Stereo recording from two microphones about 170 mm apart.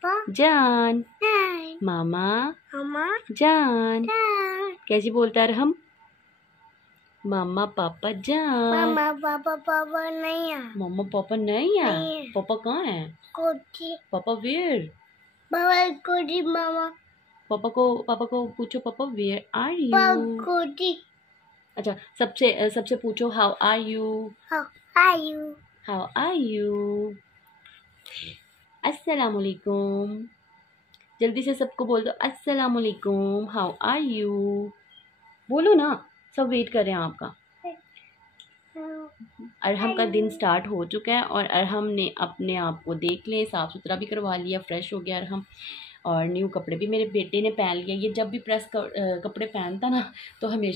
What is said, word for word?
जान, मामा जान। कैसे बोलता है हम? मामा पापा जान। मामा पापा पापा नहीं है। मामा पापा नहीं है। पापा कहाँ है? कोठी। पापा वेयर? पापा कोठी मामा। पापा को पापा को पूछो पापा वेयर आर यू? पापा कोठी। अच्छा, सबसे सबसे पूछो how are you? How are you? How are you? अस्सलामुअलैकुम। जल्दी से सबको बोल दो अस्सलामुअलैकुम, हाउ आर यू? बोलो ना, सब वेट कर रहे हैं आपका। अरहम का दिन स्टार्ट हो चुका है और अरहम ने अपने आप को देख लें, साफ़ सुथरा भी करवा लिया, फ्रेश हो गया अरहम, और न्यू कपड़े भी मेरे बेटे ने पहन लिया। ये जब भी प्रेस कपड़े पहनता ना तो हमेशा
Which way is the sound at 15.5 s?
5° left (ahead or behind).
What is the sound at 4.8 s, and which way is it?
Speech, 15° left (ahead or behind).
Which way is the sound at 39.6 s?
15° left (ahead or behind).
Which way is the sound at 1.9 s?
20° left (ahead or behind).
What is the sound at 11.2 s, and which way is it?
Speech, 30° left (ahead or behind).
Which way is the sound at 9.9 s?
10° right (ahead or behind).